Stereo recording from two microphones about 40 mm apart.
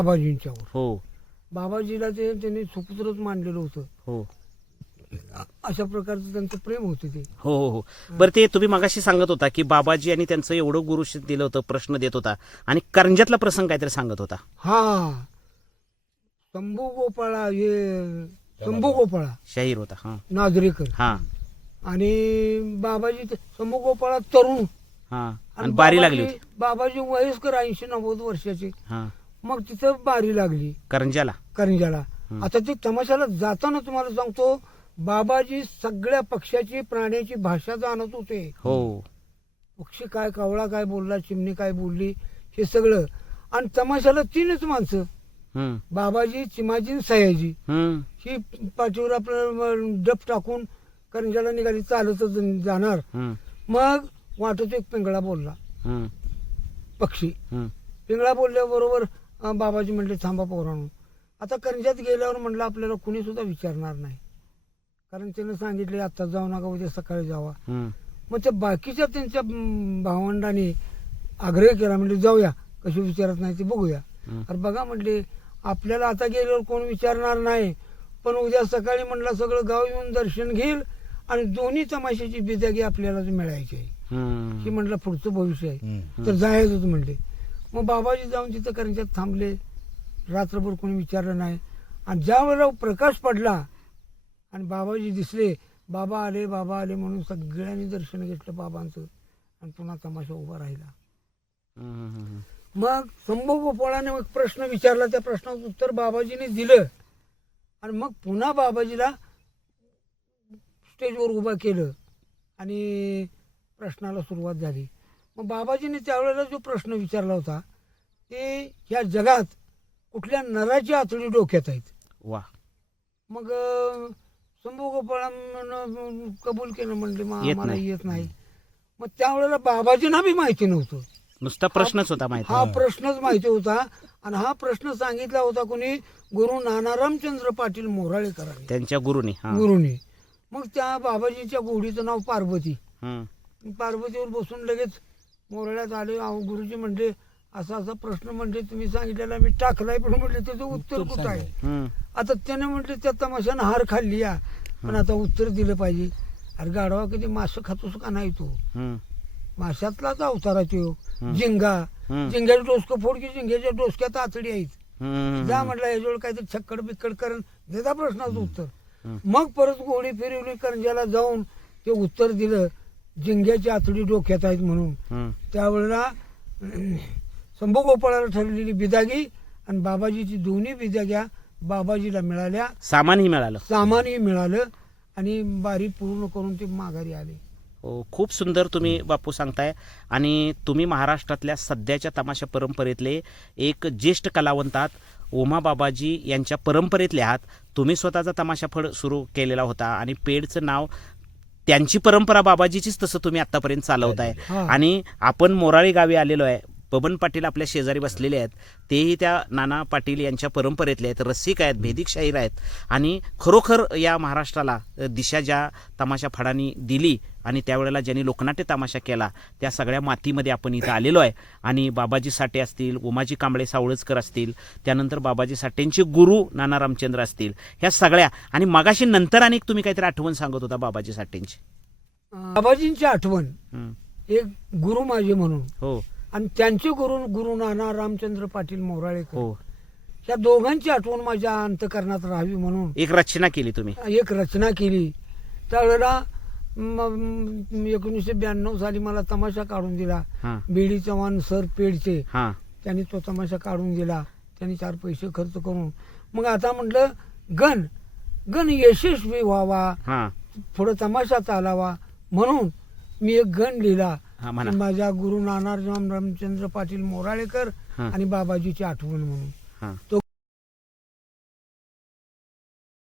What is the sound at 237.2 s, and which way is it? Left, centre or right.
Speech, centre.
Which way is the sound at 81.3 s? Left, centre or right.
Centre.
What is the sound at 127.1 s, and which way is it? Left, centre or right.
Speech, right.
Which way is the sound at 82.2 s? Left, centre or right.
Centre.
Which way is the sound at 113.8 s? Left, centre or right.
Right.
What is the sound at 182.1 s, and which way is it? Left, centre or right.
Speech, centre.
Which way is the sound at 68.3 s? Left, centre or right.
Right.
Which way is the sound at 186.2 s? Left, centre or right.
Right.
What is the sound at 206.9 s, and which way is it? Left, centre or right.
Speech, centre.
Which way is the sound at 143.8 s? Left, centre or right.
Centre.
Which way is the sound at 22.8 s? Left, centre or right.
Right.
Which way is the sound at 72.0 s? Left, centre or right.
Right.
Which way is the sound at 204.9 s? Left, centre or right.
Right.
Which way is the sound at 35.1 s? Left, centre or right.
Right.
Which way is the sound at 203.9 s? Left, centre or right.
Centre.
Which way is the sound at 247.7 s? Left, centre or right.
Right.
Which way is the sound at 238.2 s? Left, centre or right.
Right.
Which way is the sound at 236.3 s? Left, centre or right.
Right.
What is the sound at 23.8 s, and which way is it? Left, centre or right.
A man's voice, right.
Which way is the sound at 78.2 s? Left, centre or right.
Right.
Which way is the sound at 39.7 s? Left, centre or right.
Right.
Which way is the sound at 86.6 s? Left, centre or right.
Right.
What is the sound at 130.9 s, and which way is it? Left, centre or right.
Speech, right.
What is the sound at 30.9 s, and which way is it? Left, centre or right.
Speech, centre.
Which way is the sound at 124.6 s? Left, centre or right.
Centre.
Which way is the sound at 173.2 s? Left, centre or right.
Right.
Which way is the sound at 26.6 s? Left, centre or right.
Right.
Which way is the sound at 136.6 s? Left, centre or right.
Centre.